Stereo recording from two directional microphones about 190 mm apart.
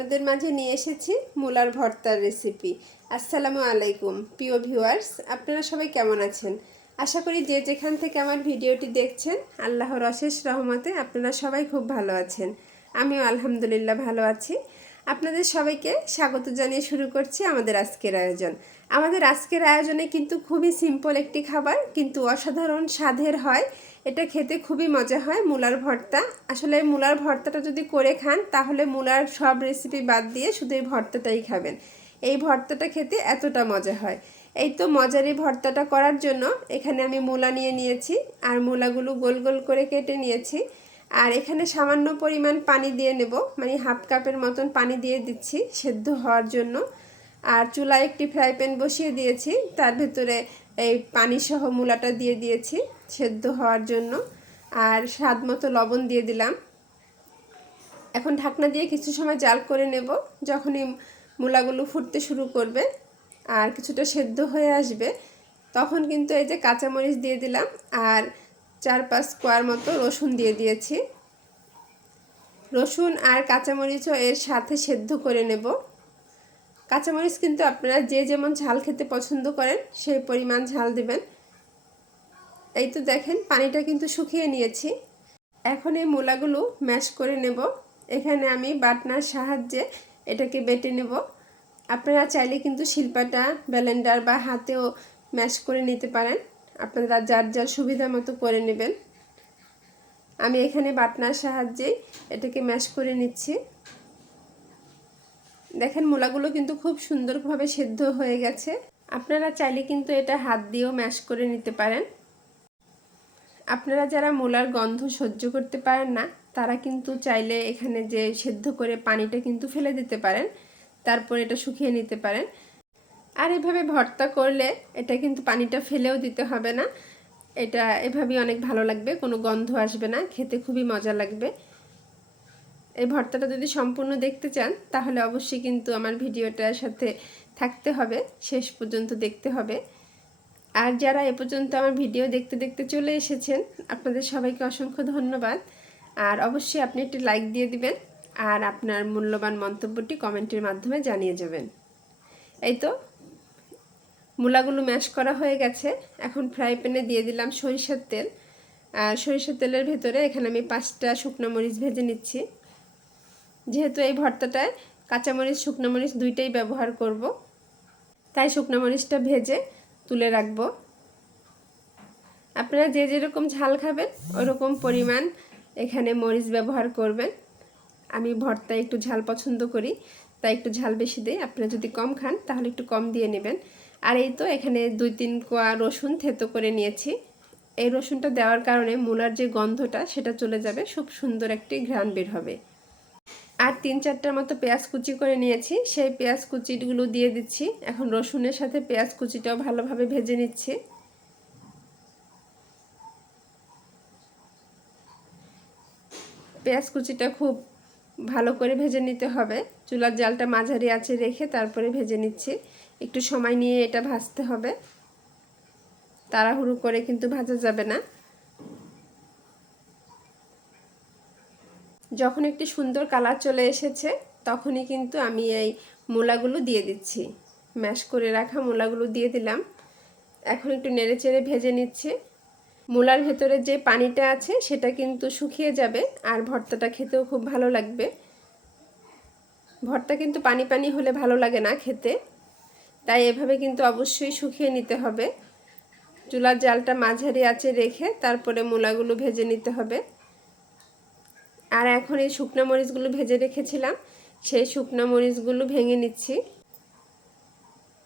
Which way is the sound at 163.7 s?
5° right (ahead or behind).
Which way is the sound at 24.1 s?
15° right (ahead or behind).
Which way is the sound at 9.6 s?
10° right (ahead or behind).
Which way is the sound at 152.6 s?
5° right (ahead or behind).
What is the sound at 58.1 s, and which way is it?
A woman's voice, 15° right (ahead or behind).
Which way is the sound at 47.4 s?
15° right (ahead or behind).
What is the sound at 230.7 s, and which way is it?
A woman's voice, 5° right (ahead or behind).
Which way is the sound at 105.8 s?
15° right (ahead or behind).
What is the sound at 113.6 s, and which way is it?
A woman's voice, 10° right (ahead or behind).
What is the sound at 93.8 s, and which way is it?
A woman's voice, 15° right (ahead or behind).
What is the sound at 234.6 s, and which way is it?
Speech, 10° right (ahead or behind).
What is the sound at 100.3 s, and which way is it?
A woman's voice, 15° right (ahead or behind).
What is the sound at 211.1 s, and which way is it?
Speech, 5° right (ahead or behind).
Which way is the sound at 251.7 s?
5° right (ahead or behind).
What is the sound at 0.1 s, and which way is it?
A woman's voice, 20° right (ahead or behind).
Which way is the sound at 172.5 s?
10° right (ahead or behind).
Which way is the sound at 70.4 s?
15° right (ahead or behind).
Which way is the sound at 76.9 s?
15° right (ahead or behind).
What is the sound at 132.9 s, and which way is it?
Speech, 5° right (ahead or behind).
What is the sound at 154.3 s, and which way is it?
A woman's voice, 5° right (ahead or behind).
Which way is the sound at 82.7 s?
15° right (ahead or behind).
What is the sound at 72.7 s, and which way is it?
Speech, 15° right (ahead or behind).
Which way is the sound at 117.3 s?
10° right (ahead or behind).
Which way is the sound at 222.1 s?
10° right (ahead or behind).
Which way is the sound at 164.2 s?
5° right (ahead or behind).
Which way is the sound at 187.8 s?
5° right (ahead or behind).